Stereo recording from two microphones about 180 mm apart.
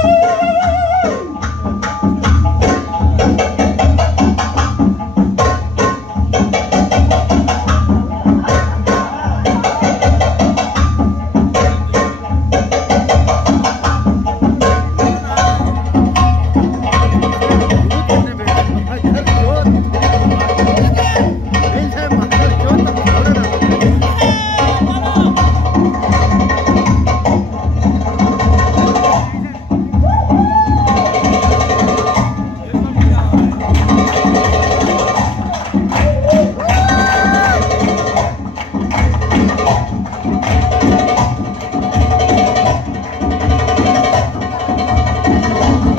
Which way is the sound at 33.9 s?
30° left (ahead or behind).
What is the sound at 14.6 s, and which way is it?
Music, 40° left (ahead or behind).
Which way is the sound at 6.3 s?
40° left (ahead or behind).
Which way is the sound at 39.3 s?
35° left (ahead or behind).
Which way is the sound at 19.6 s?
50° left (ahead or behind).